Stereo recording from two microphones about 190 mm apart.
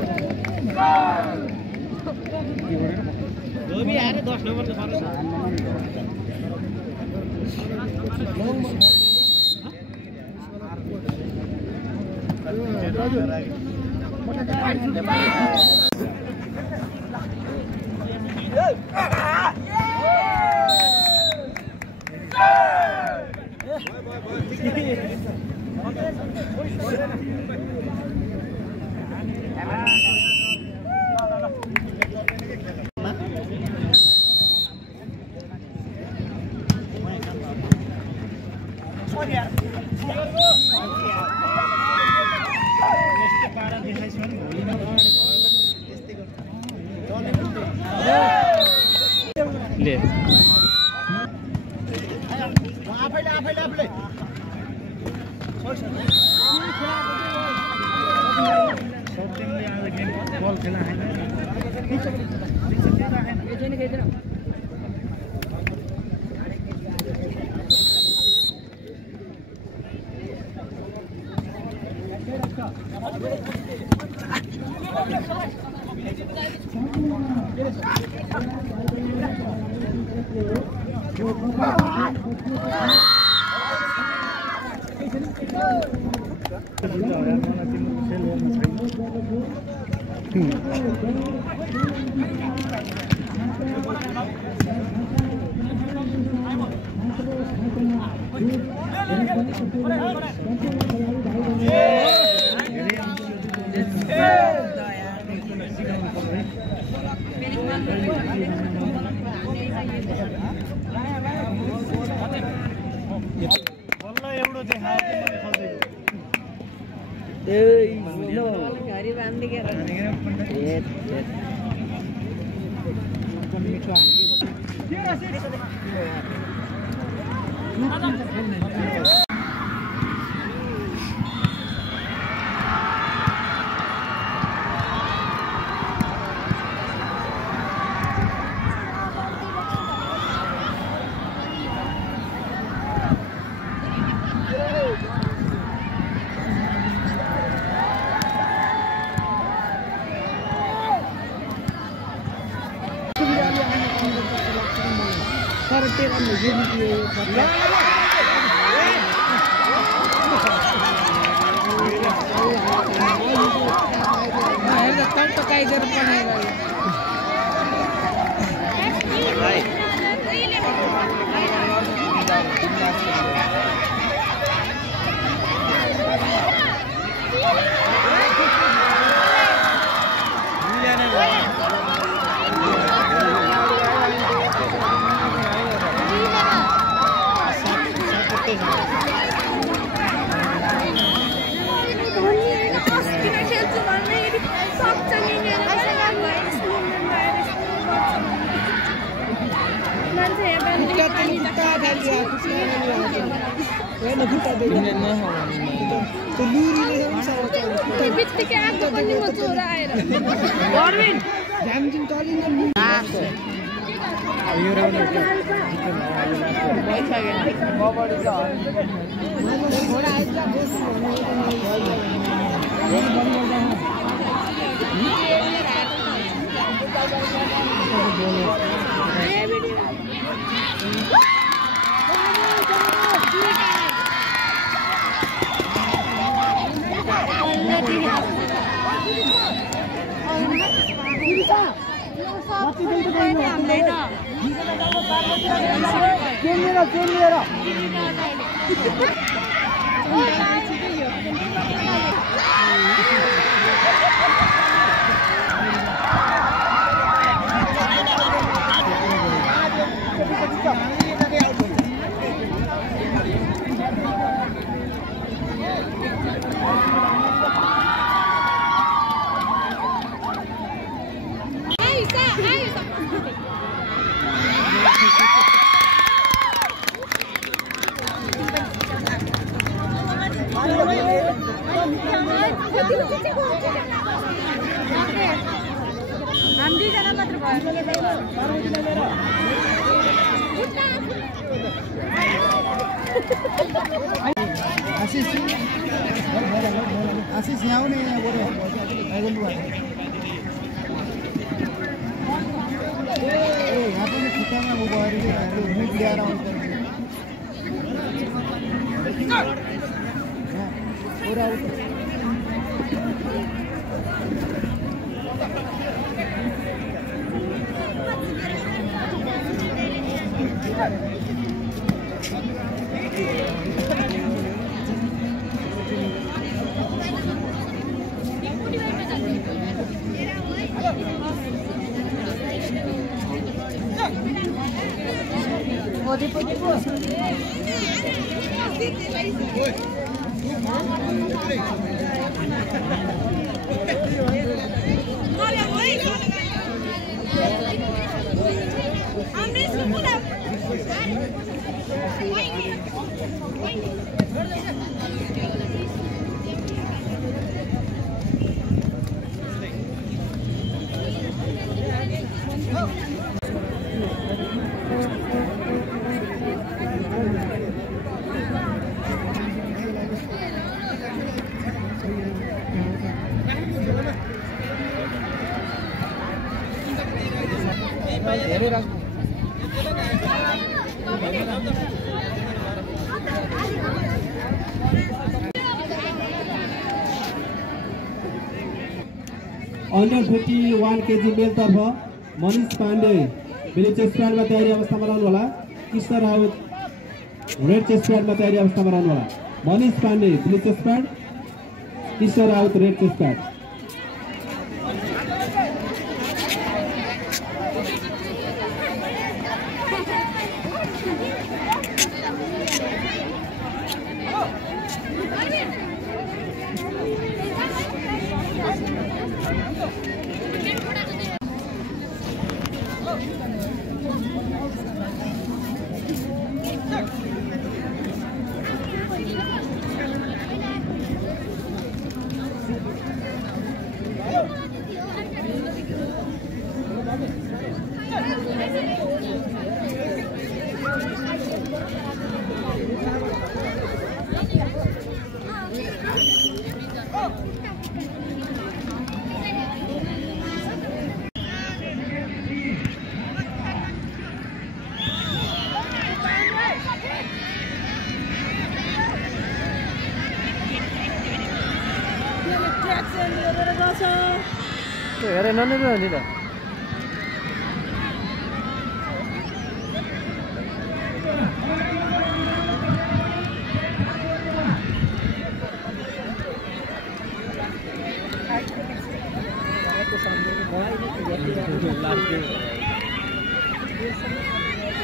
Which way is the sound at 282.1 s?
60° right (ahead or behind).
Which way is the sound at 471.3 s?
70° right (ahead or behind).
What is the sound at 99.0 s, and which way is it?
Chatter, 15° left (ahead or behind).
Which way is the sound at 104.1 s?
10° right (ahead or behind).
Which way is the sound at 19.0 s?
5° right (ahead or behind).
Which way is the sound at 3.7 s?
40° right (ahead or behind).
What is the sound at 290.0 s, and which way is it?
Run, 35° left (ahead or behind).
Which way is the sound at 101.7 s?
35° right (ahead or behind).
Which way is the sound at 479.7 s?
60° right (ahead or behind).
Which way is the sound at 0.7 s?
5° left (ahead or behind).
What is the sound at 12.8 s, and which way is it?
Speech, 10° right (ahead or behind).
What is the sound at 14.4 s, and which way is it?
Speech, 15° right (ahead or behind).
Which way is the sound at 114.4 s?
45° left (ahead or behind).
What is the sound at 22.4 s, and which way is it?
Crowd, 5° left (ahead or behind).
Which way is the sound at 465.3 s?
15° right (ahead or behind).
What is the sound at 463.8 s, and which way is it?
Vehicle, 40° left (ahead or behind).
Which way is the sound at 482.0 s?
30° right (ahead or behind).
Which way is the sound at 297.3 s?
40° right (ahead or behind).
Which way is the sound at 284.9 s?
70° right (ahead or behind).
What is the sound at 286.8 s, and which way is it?
Speech, 65° right (ahead or behind).